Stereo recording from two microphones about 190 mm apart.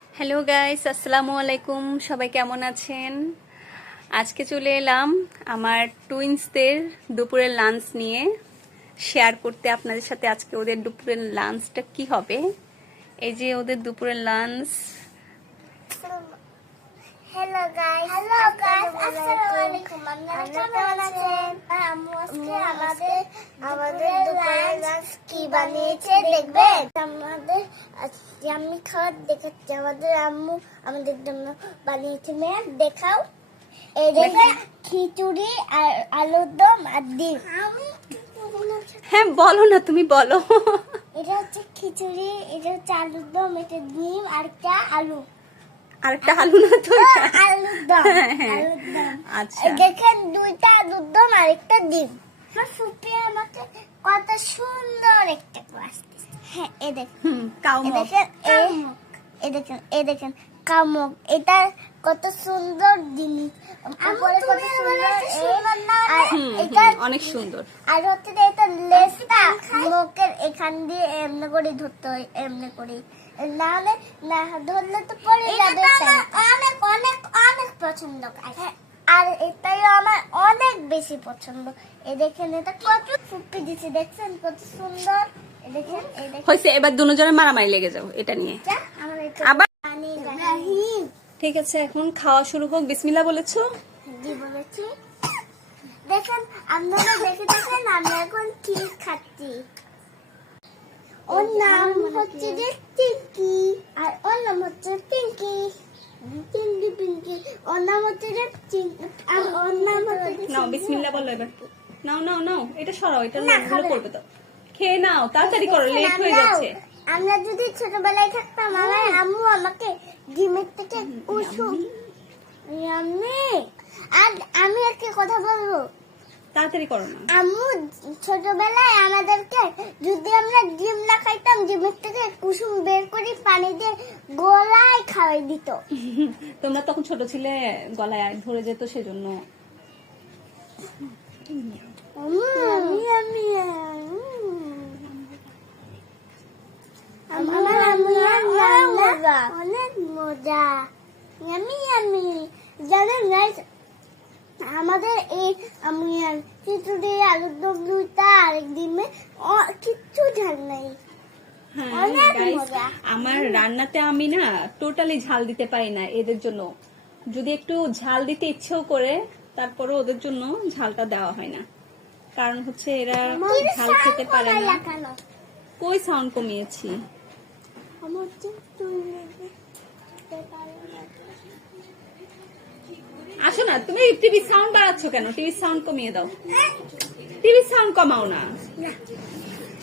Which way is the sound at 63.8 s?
25° right (ahead or behind).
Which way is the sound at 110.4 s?
35° right (ahead or behind).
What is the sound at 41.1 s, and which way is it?
Child singing, 25° right (ahead or behind).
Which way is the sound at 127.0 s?
15° right (ahead or behind).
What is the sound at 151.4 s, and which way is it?
Babbling, 15° right (ahead or behind).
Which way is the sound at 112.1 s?
50° right (ahead or behind).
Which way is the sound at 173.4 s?
20° right (ahead or behind).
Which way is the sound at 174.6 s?
20° right (ahead or behind).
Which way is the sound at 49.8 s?
35° right (ahead or behind).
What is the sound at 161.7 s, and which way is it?
A woman's voice, 35° right (ahead or behind).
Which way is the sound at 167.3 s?
35° right (ahead or behind).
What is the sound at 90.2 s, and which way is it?
A child's voice, 20° right (ahead or behind).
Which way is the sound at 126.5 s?
35° right (ahead or behind).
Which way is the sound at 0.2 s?
5° right (ahead or behind).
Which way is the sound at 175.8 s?
35° right (ahead or behind).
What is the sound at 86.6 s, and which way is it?
A woman's voice, 25° right (ahead or behind).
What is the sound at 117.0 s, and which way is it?
A child's voice, 15° right (ahead or behind).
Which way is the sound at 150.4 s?
15° right (ahead or behind).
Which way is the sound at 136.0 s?
35° right (ahead or behind).